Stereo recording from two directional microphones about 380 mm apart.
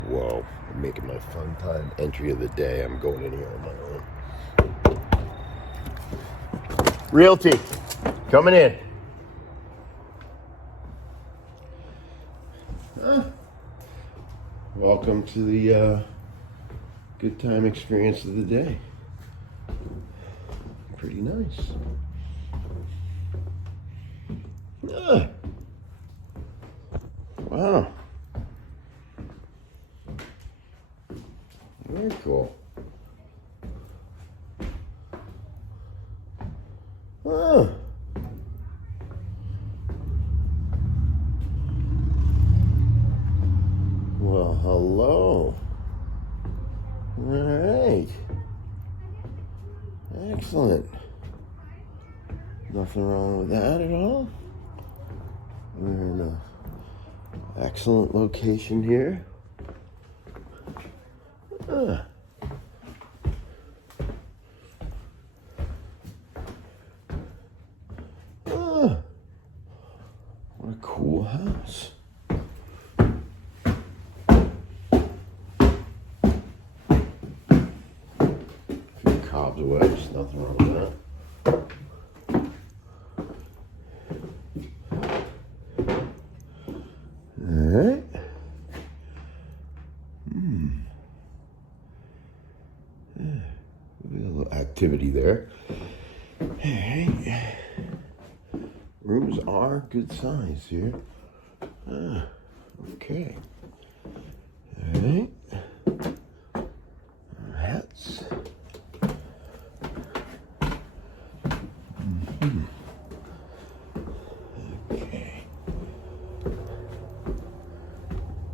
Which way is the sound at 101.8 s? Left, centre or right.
Centre.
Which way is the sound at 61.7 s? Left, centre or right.
Centre.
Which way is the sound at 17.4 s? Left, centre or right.
Right.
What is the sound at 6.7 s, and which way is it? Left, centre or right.
Door, centre.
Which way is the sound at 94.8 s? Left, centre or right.
Centre.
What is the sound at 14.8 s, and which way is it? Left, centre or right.
Speech, right.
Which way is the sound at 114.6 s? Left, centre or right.
Centre.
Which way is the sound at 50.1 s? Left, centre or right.
Left.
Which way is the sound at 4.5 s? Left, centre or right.
Centre.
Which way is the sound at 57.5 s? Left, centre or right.
Centre.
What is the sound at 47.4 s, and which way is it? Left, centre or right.
Music, left.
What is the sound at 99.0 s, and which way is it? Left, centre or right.
Speech, centre.